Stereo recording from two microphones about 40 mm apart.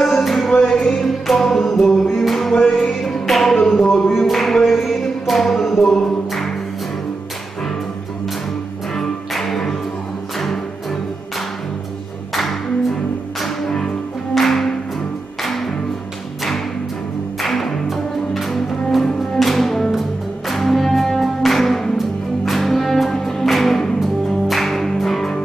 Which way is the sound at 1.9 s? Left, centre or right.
Left.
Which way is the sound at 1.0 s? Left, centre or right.
Centre.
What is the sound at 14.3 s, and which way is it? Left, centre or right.
Music, centre.